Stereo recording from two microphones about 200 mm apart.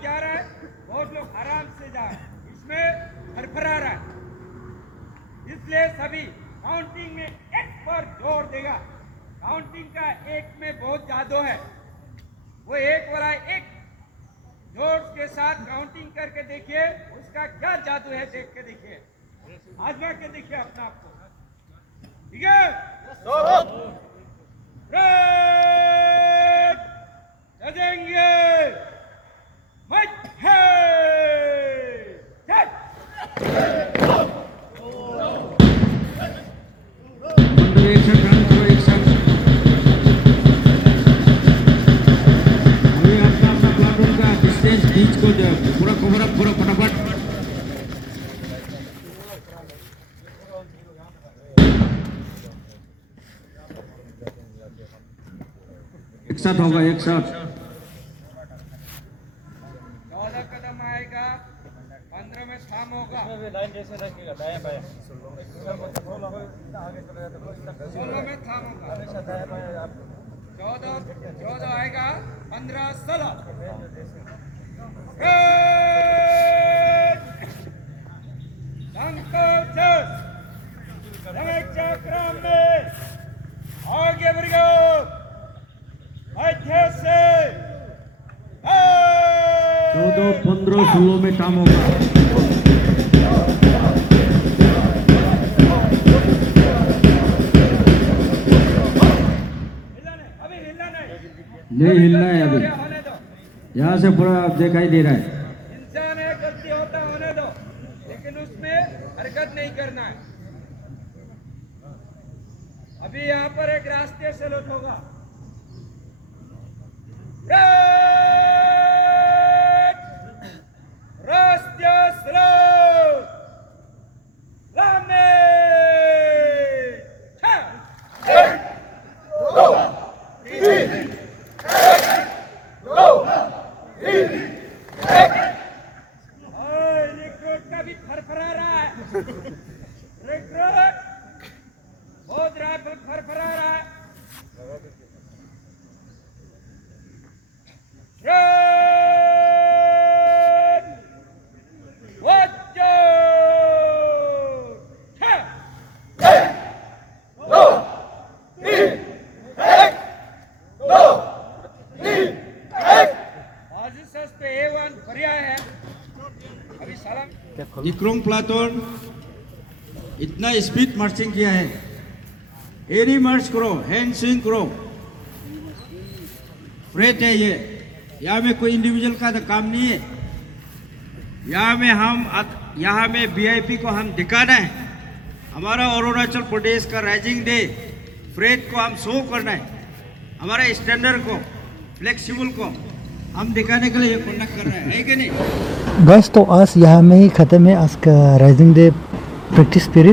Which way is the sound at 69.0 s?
20° left (ahead or behind).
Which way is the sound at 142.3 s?
55° left (ahead or behind).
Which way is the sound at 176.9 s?
30° left (ahead or behind).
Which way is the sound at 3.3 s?
55° left (ahead or behind).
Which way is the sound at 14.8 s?
55° left (ahead or behind).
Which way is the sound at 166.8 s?
45° left (ahead or behind).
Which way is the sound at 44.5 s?
25° right (ahead or behind).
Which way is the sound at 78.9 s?
55° left (ahead or behind).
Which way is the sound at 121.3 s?
50° left (ahead or behind).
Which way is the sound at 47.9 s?
20° right (ahead or behind).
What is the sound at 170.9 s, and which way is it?
A man's voice, 20° left (ahead or behind).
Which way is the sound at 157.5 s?
10° left (ahead or behind).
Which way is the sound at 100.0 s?
50° left (ahead or behind).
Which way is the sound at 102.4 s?
50° left (ahead or behind).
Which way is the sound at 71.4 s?
55° left (ahead or behind).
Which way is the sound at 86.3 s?
35° left (ahead or behind).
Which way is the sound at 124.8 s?
55° left (ahead or behind).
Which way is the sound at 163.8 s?
45° left (ahead or behind).